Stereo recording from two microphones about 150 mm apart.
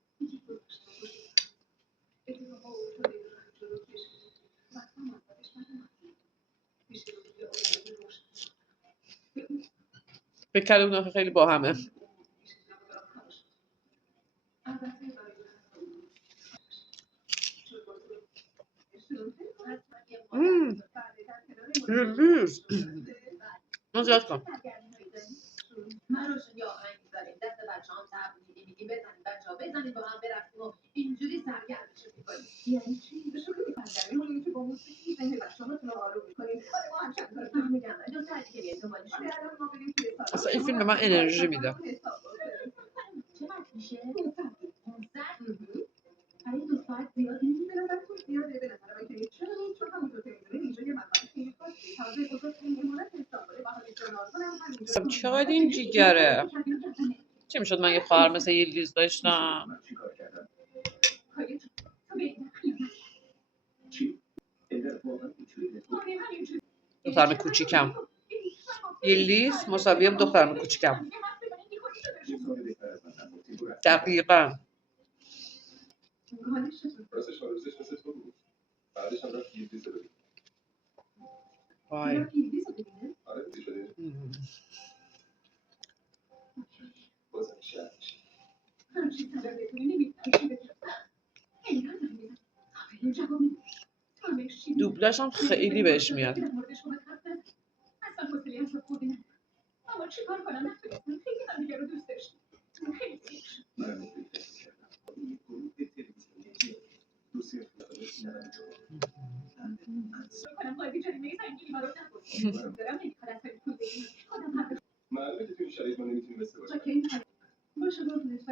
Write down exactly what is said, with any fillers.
فکر کرده بودم خیلی با همه. مم. لذیذ. من زیاد کنم. من روشون یه آهنگ میذاریم دست بچه هم صبر میدیم میگیم بزنیم بچه ها بزنیم با هم برفتیم و اینجوری سرگرمشون میکنیم. یعنی چی؟ به شکل میپنجریم اونیم که با موسیقی ذهن بچه ها رو آروم میکنیم. آره ما هم چند کار میگم دو ساعتی که بیاییم دنبالش کنیم. الان ما بریم توی سالن. اصلا این فیلم به من انرژی میده. چقدر میشه؟ پانصد برای دو ساعت زیاد نیست. به نظرتون زیاده به نظر من که چرا نیست؟ چون همونطور که می‌دونید اینجا یه مقاله خیلی خاصی تازه بزرگ میمونه استفاده با حالی جنازانم همینجا. چقدر این جیگره؟ چه میشد من یه خواهر مثل یه لیز داشتم؟ دخترم کوچیکم. یه لیز مساویه دخترم کوچیکم. دقیقاً. راستش آرزوش مثل تو بود. بعدش هم رفت گیردیز رو ببین. وای. آره دیگه شده. بازم شد. همچین طرف بکنی نمی‌تونی بگم. دوبلش هم خیلی بهش میاد. اصلا حوصله اصلا خوبی ندارم. اما چیکار کنم نتونستم خیلی همدیگه رو دوست داشتم. خیلی زیاد. من معلومه که توی شرایط ما نمیتونیم استفاده کنیم.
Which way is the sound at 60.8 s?
25° right (ahead or behind).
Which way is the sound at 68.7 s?
15° left (ahead or behind).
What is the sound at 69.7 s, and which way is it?
Speech, 15° left (ahead or behind).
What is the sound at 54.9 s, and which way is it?
Speech, 15° left (ahead or behind).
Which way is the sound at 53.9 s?
20° left (ahead or behind).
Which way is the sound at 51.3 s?
20° left (ahead or behind).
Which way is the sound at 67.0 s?
20° left (ahead or behind).